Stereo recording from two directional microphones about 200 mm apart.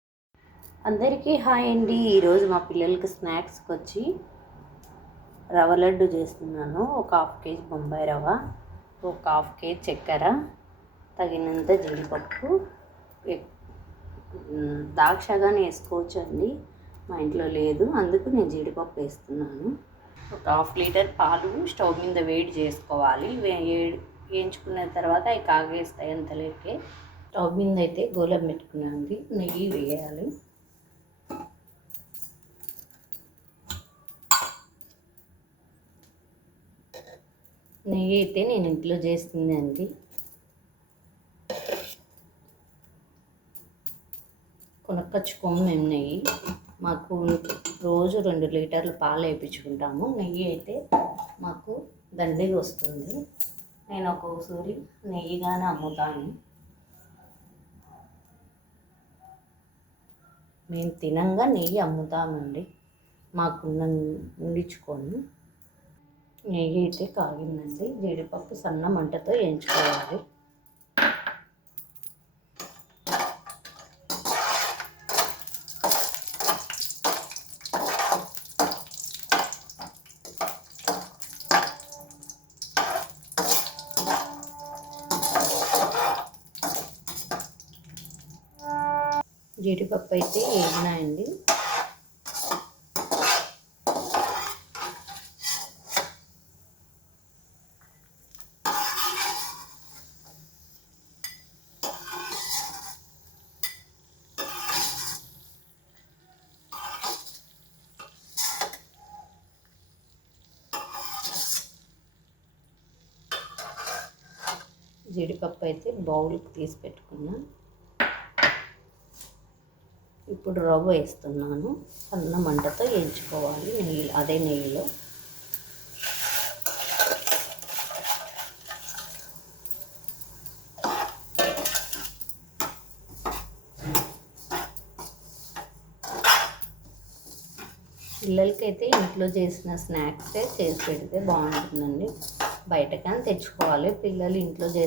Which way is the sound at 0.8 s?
15° right (ahead or behind).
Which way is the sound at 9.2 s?
10° right (ahead or behind).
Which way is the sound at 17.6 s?
15° right (ahead or behind).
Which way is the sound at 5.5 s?
10° right (ahead or behind).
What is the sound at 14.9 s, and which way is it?
A woman's voice, 10° right (ahead or behind).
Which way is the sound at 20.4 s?
20° right (ahead or behind).